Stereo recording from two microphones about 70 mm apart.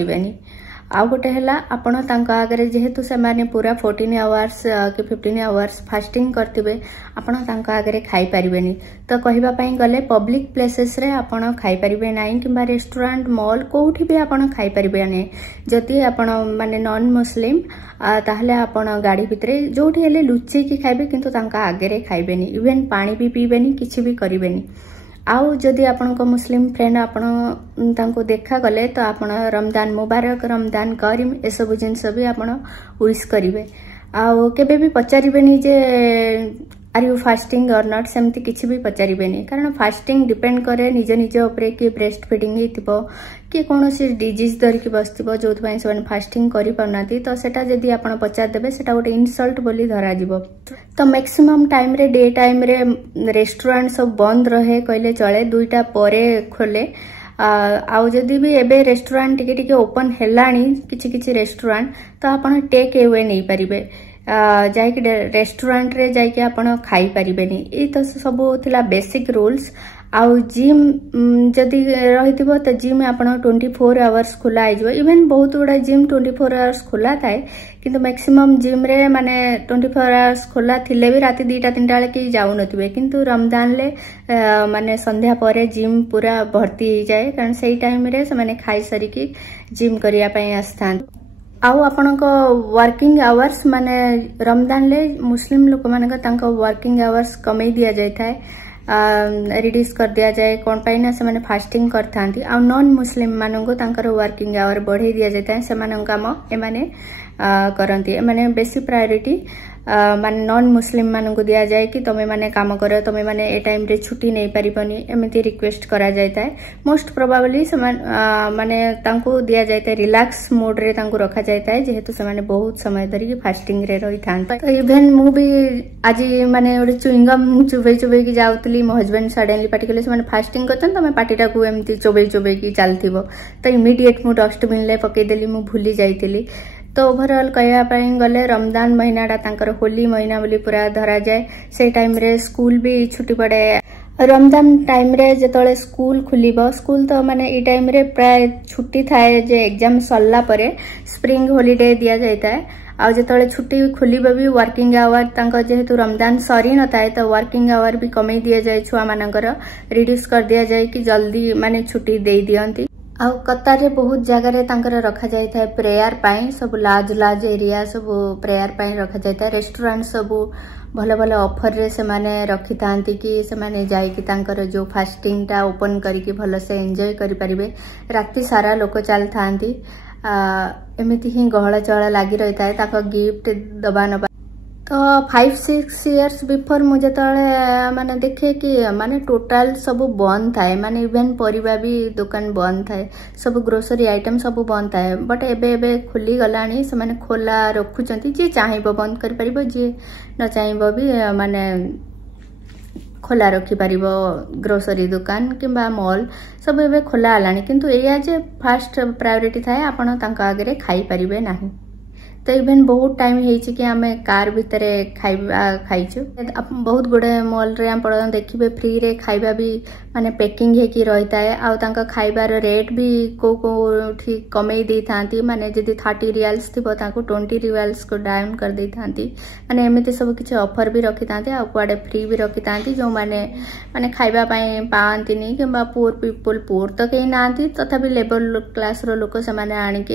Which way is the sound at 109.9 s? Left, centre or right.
Right.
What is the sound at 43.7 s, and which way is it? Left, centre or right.
A woman's voice, right.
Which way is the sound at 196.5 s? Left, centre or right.
Right.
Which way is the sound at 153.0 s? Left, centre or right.
Right.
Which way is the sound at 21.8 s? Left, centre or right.
Right.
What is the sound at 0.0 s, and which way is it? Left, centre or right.
A woman's voice, right.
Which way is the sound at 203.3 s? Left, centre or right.
Right.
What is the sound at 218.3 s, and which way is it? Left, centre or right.
A woman's voice, right.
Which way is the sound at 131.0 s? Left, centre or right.
Right.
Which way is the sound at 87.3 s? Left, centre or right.
Right.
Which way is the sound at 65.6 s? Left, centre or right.
Right.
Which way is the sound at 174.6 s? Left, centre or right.
Right.